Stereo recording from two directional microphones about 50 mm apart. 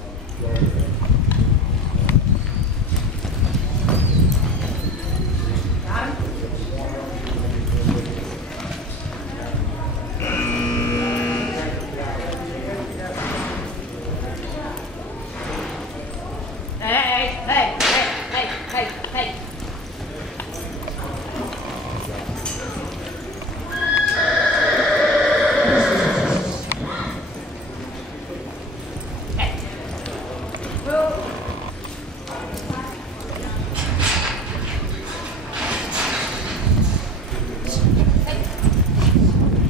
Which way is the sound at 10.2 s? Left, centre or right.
Left.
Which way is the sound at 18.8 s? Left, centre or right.
Left.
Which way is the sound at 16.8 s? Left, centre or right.
Left.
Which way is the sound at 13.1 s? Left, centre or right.
Left.